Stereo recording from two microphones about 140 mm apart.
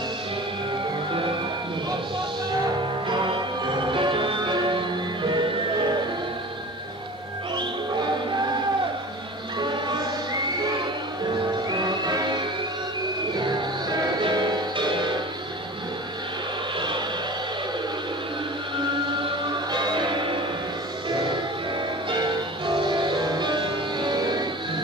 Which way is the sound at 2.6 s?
30° right (ahead or behind).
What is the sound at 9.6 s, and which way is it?
Music, 35° right (ahead or behind).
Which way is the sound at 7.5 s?
30° right (ahead or behind).